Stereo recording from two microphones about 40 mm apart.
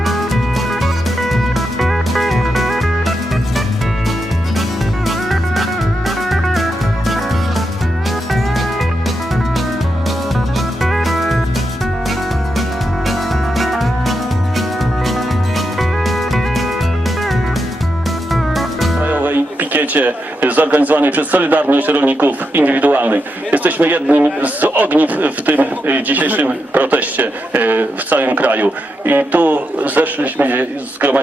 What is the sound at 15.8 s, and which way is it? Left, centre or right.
Music, centre.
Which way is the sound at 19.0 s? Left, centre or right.
Right.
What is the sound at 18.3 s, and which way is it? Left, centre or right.
Music, centre.